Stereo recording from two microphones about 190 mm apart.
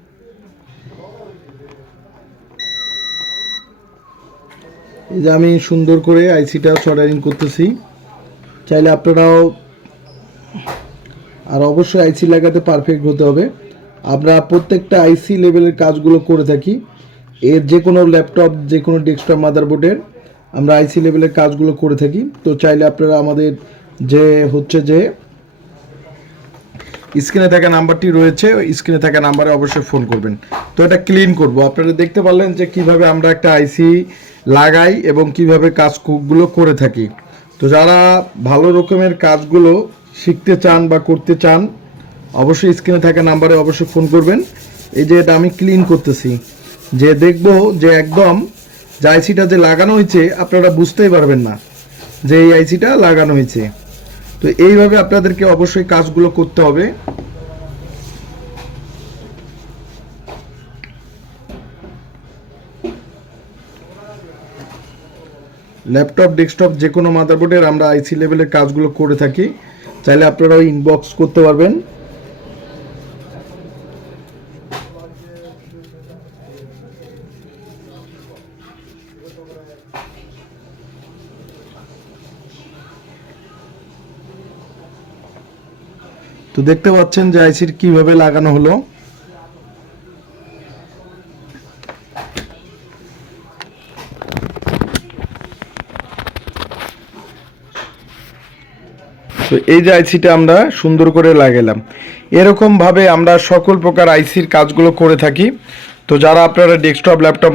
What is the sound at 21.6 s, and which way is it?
Speech, 55° right (ahead or behind).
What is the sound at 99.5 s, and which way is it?
A man's voice, 5° right (ahead or behind).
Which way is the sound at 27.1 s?
75° right (ahead or behind).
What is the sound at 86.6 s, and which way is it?
A man's voice, 70° right (ahead or behind).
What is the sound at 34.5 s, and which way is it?
Speech, 65° right (ahead or behind).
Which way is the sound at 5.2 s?
55° right (ahead or behind).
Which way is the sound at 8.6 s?
45° right (ahead or behind).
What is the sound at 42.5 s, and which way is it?
Speech, 65° right (ahead or behind).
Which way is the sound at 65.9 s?
70° right (ahead or behind).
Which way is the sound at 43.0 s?
65° right (ahead or behind).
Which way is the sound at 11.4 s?
45° right (ahead or behind).